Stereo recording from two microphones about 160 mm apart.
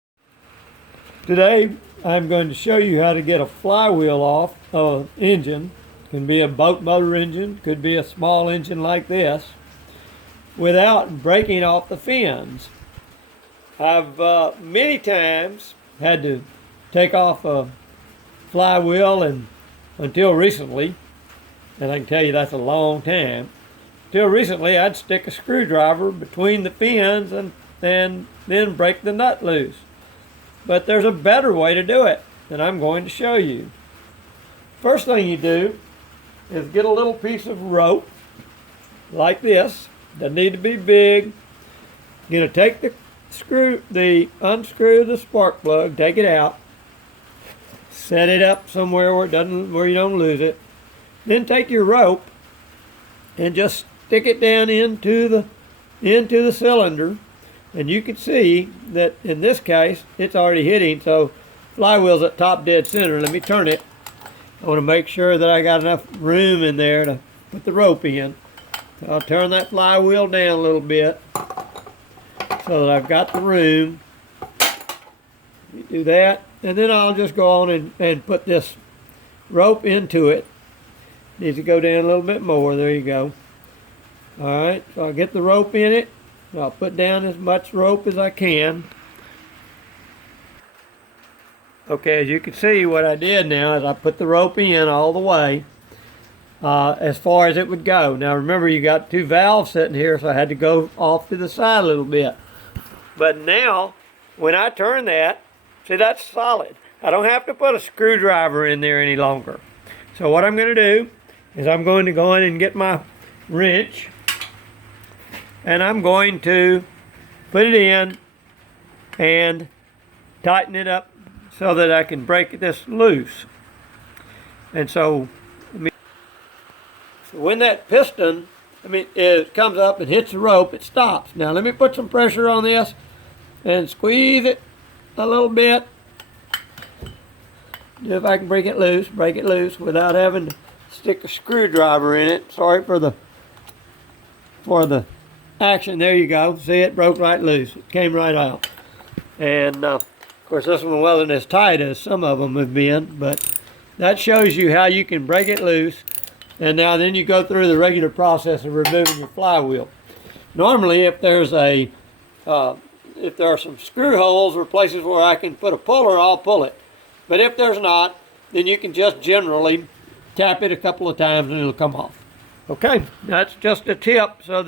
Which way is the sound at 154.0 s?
45° left (ahead or behind).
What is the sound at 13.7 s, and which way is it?
Speech, 40° left (ahead or behind).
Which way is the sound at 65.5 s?
45° left (ahead or behind).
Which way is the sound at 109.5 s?
25° left (ahead or behind).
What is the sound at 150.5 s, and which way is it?
Speech, 30° left (ahead or behind).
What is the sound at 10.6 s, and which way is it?
Speech, 40° left (ahead or behind).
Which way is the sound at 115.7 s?
35° left (ahead or behind).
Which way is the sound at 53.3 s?
45° left (ahead or behind).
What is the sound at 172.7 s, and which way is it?
Speech, 50° left (ahead or behind).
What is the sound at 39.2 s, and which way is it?
Speech, 45° left (ahead or behind).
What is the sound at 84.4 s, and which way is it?
Speech, 50° left (ahead or behind).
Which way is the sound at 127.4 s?
40° left (ahead or behind).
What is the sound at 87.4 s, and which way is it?
Speech, 50° left (ahead or behind).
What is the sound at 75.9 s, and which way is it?
Speech, 50° left (ahead or behind).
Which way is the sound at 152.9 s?
45° left (ahead or behind).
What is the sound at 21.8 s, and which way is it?
Speech, 35° left (ahead or behind).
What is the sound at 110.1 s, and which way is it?
A man's voice, 50° left (ahead or behind).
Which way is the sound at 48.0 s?
55° left (ahead or behind).